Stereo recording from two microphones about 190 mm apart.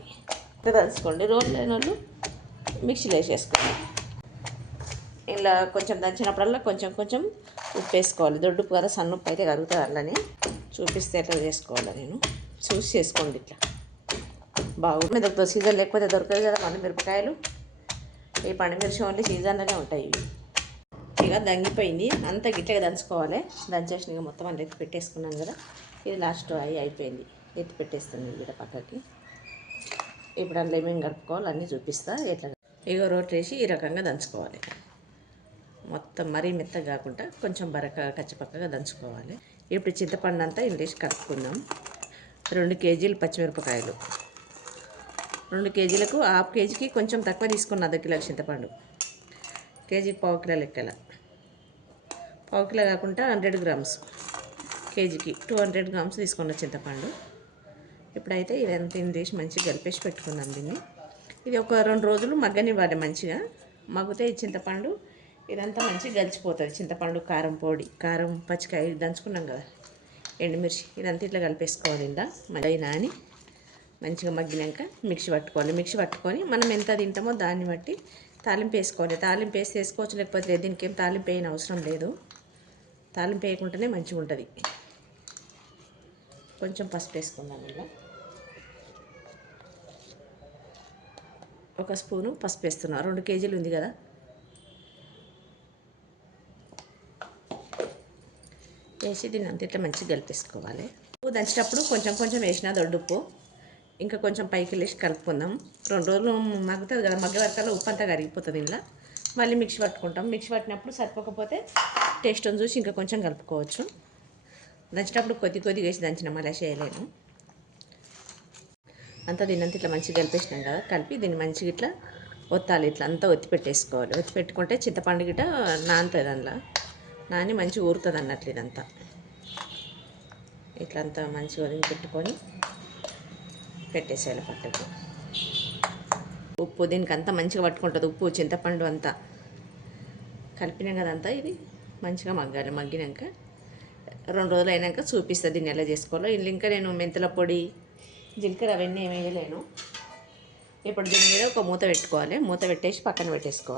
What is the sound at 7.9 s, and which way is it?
Speech, 30° right (ahead or behind).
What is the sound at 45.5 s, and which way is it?
Speech, 55° right (ahead or behind).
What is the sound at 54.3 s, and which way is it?
Coin, 25° right (ahead or behind).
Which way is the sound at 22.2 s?
35° right (ahead or behind).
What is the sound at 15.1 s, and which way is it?
Speech, 20° right (ahead or behind).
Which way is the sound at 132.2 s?
10° right (ahead or behind).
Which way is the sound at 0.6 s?
25° right (ahead or behind).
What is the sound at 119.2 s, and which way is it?
Speech, 50° right (ahead or behind).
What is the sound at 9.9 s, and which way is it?
Speech, 5° left (ahead or behind).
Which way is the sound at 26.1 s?
25° right (ahead or behind).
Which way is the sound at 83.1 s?
55° right (ahead or behind).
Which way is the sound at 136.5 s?
45° right (ahead or behind).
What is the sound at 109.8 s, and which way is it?
Speech, 45° right (ahead or behind).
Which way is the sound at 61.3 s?
55° right (ahead or behind).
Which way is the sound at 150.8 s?
30° right (ahead or behind).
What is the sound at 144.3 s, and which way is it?
A woman's voice, 40° right (ahead or behind).